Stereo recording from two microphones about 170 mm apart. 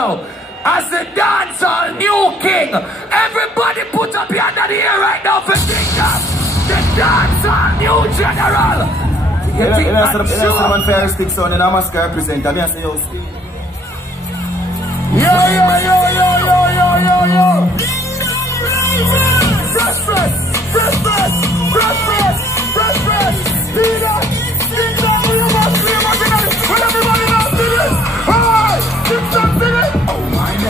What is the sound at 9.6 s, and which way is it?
Speech, 20° left (ahead or behind).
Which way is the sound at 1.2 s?
Centre (ahead or behind).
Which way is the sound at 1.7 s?
10° left (ahead or behind).